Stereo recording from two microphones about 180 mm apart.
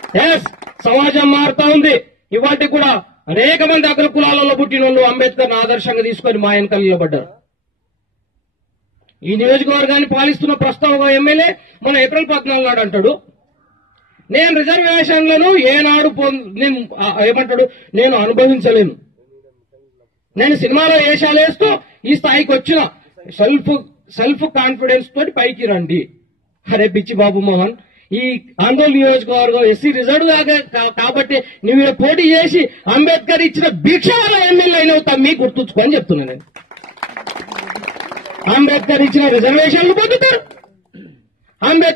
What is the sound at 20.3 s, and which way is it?
A man's voice, 45° right (ahead or behind).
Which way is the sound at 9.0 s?
40° right (ahead or behind).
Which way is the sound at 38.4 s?
45° right (ahead or behind).